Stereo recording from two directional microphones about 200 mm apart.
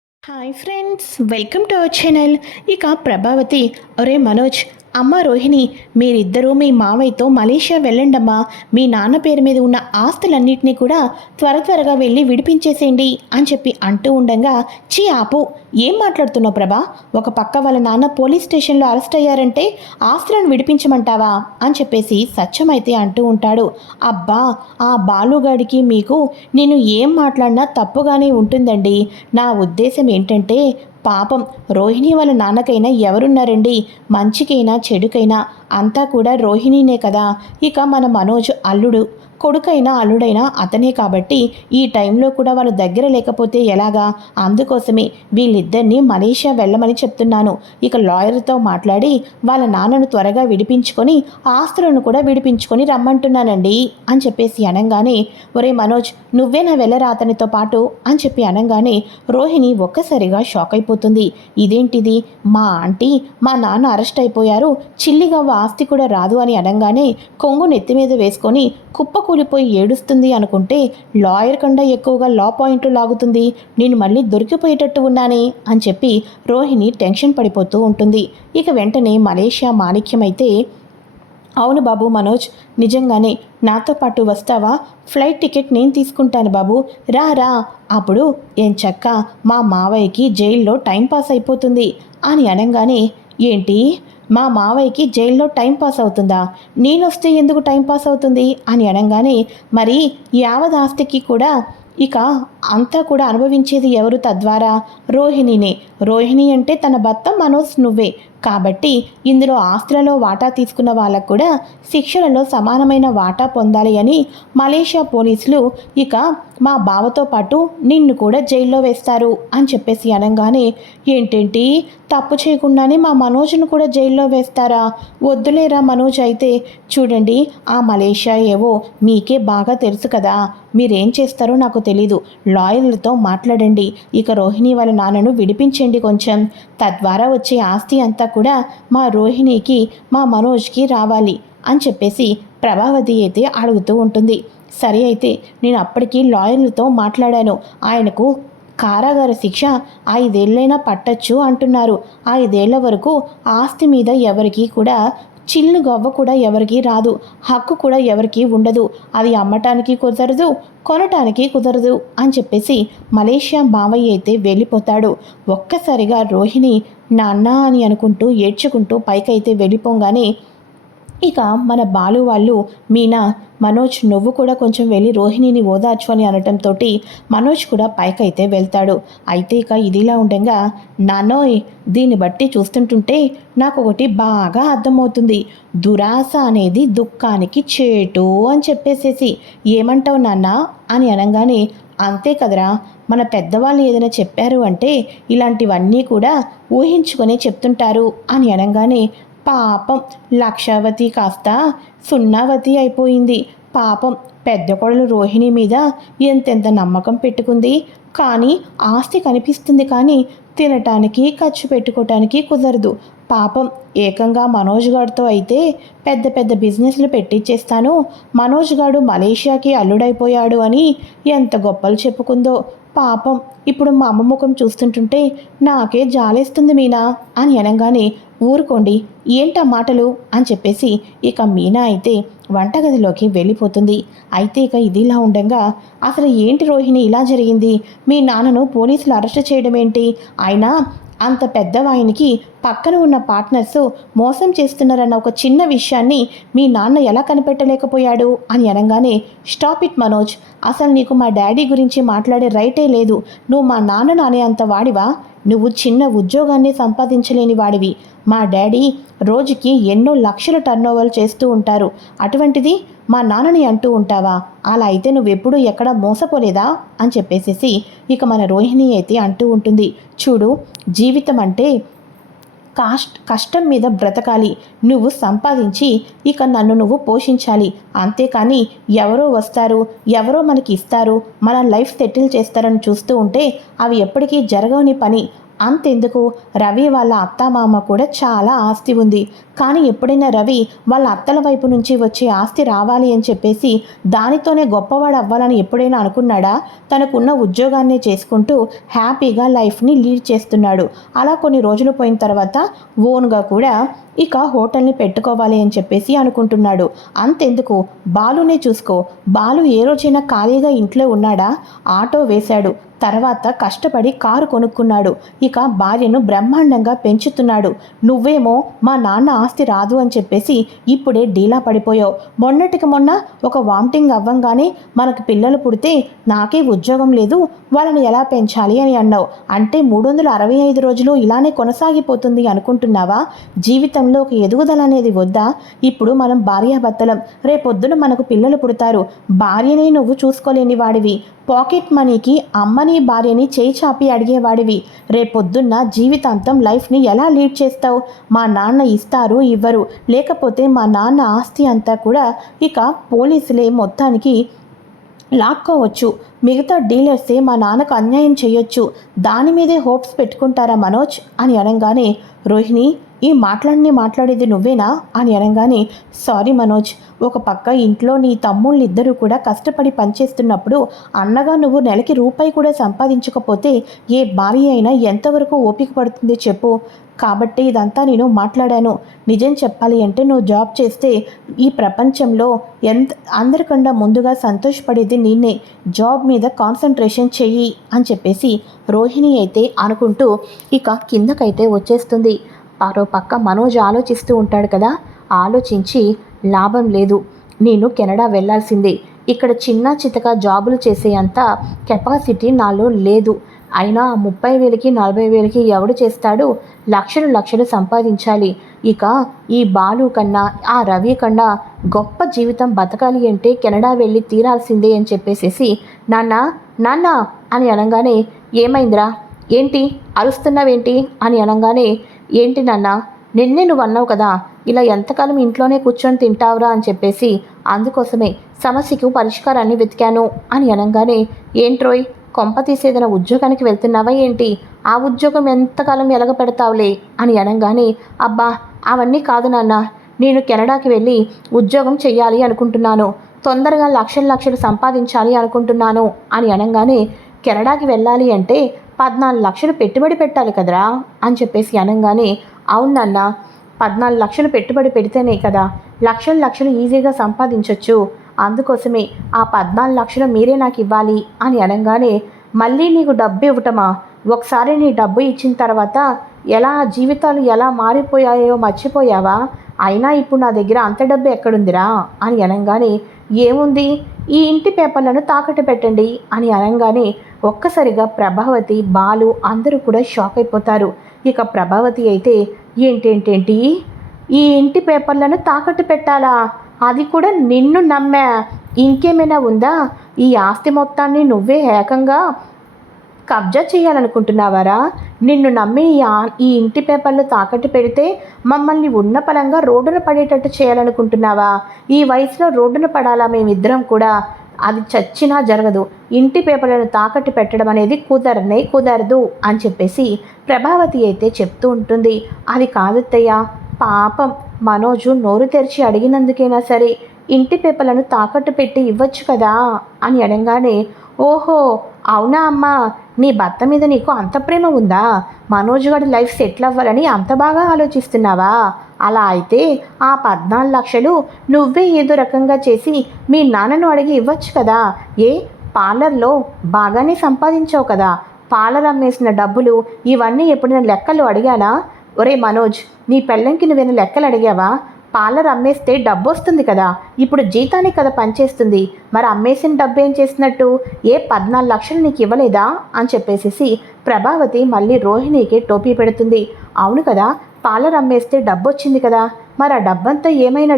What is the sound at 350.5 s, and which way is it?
A woman's voice, 25° left (ahead or behind).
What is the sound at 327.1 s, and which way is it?
A woman's voice, 30° left (ahead or behind).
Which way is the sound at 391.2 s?
5° right (ahead or behind).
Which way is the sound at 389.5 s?
10° left (ahead or behind).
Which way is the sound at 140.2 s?
35° left (ahead or behind).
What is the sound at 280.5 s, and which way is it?
A woman's voice, 30° left (ahead or behind).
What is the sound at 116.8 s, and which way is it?
Speech, 35° left (ahead or behind).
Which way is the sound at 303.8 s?
30° left (ahead or behind).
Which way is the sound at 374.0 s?
30° left (ahead or behind).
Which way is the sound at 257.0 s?
35° left (ahead or behind).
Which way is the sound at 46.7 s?
30° left (ahead or behind).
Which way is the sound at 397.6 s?
Centre (ahead or behind).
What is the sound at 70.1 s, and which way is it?
A woman's voice, 30° left (ahead or behind).